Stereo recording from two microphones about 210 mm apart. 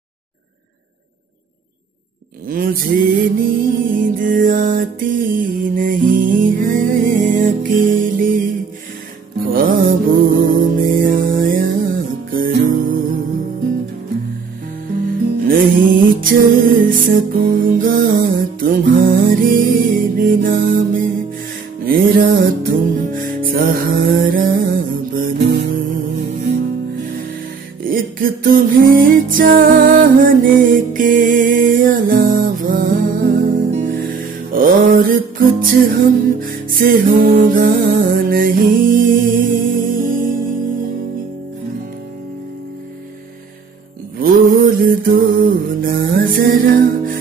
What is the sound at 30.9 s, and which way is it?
Music, 40° right (ahead or behind).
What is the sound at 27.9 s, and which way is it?
Music, 45° right (ahead or behind).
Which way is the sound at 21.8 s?
40° right (ahead or behind).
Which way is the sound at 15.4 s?
40° right (ahead or behind).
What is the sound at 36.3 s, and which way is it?
Music, 40° right (ahead or behind).